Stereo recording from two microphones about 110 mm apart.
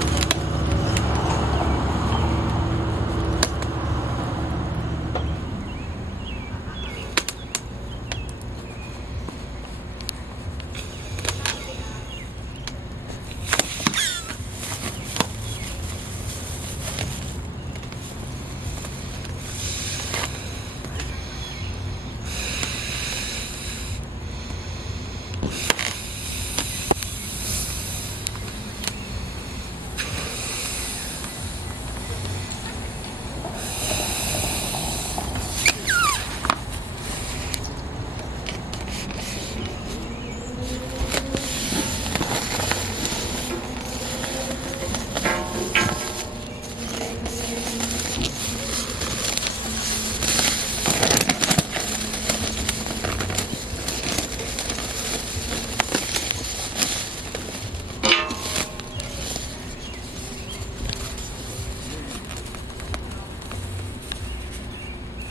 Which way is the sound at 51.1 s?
45° right (ahead or behind).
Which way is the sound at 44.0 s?
45° right (ahead or behind).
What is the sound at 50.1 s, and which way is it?
Fireworks, 45° right (ahead or behind).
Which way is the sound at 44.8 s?
50° right (ahead or behind).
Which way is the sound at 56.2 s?
45° right (ahead or behind).